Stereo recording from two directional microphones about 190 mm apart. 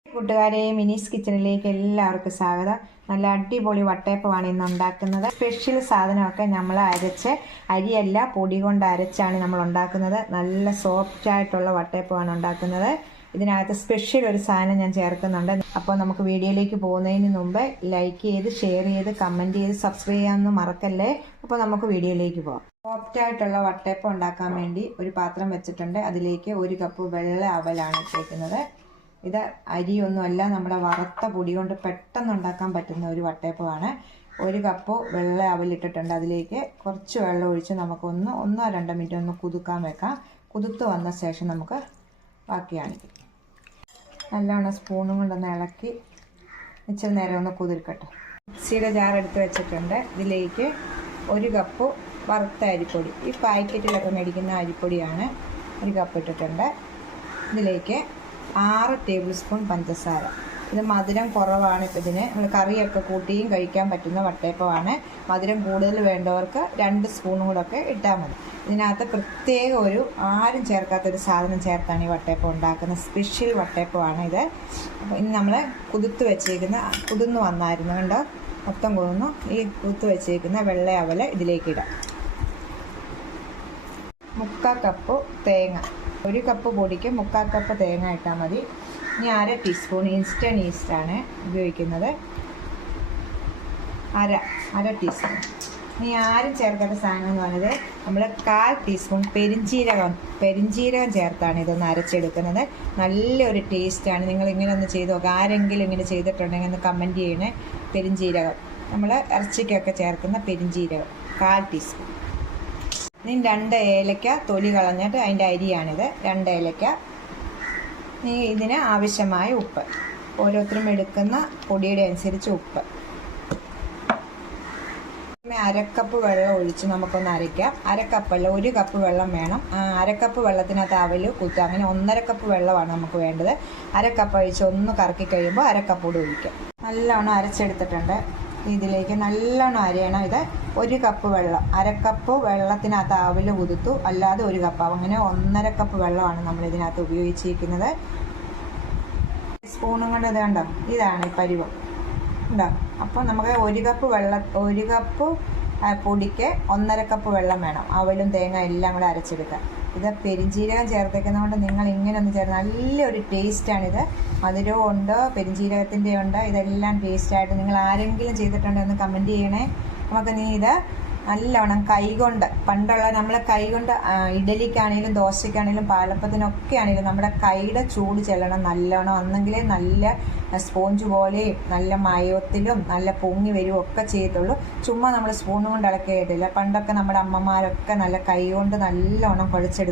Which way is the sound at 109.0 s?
40° right (ahead or behind).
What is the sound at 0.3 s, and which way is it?
A woman's voice, 30° right (ahead or behind).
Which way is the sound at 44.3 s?
25° right (ahead or behind).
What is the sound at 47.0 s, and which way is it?
Speech, 25° right (ahead or behind).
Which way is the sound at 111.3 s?
45° right (ahead or behind).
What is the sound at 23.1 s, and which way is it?
Speech, 35° right (ahead or behind).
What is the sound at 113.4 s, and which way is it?
A woman's voice, 40° right (ahead or behind).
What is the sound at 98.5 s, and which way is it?
A woman's voice, 45° right (ahead or behind).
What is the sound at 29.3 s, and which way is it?
Speech, 30° right (ahead or behind).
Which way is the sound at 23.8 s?
35° right (ahead or behind).